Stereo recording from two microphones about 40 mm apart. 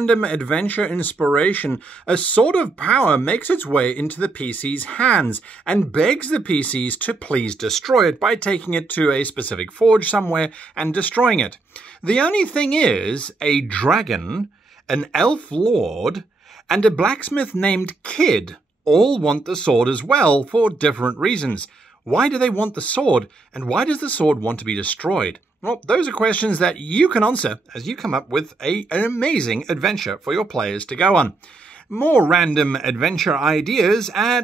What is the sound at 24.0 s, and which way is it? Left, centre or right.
Speech, left.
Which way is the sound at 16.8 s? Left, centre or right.
Left.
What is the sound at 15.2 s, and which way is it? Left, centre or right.
Speech, left.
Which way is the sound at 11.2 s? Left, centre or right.
Left.